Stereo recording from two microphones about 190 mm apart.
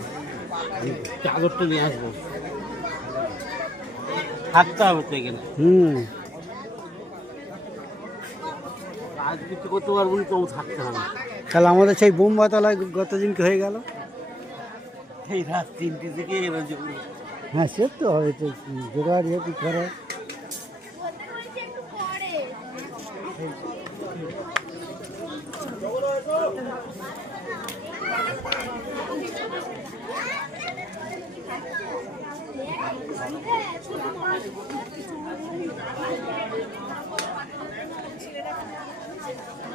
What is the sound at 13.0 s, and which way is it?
A man's voice, 15° right (ahead or behind).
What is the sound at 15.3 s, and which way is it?
A man's voice, 10° right (ahead or behind).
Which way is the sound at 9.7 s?
15° left (ahead or behind).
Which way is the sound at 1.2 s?
60° left (ahead or behind).